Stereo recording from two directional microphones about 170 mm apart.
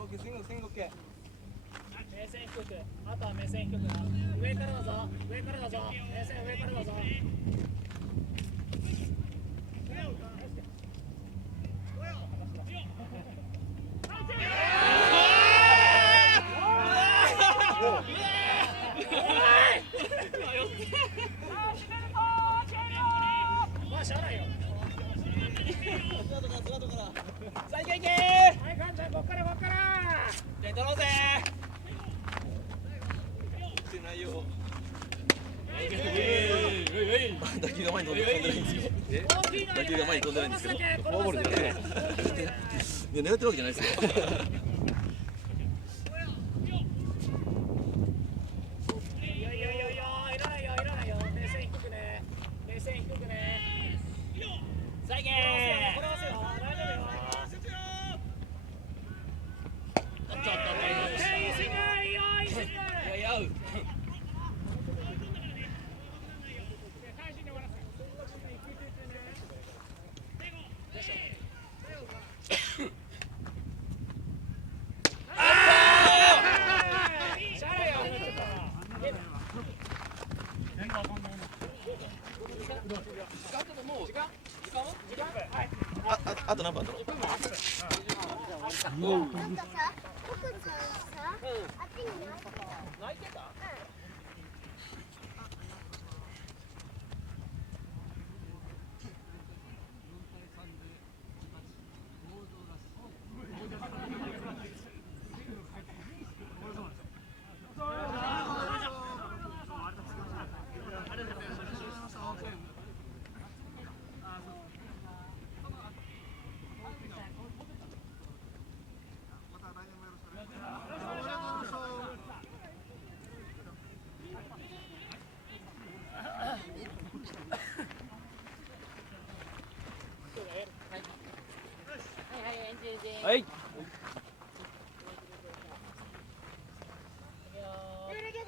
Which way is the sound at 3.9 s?
30° right (ahead or behind).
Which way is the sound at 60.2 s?
45° right (ahead or behind).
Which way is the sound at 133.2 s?
15° left (ahead or behind).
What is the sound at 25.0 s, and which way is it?
Run, 40° right (ahead or behind).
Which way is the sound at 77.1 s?
45° right (ahead or behind).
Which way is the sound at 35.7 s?
45° right (ahead or behind).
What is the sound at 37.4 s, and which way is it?
Speech, 10° right (ahead or behind).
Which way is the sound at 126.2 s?
15° left (ahead or behind).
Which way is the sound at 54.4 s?
45° right (ahead or behind).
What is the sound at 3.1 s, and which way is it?
Speech, 50° right (ahead or behind).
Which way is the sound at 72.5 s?
45° right (ahead or behind).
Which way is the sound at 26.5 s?
45° right (ahead or behind).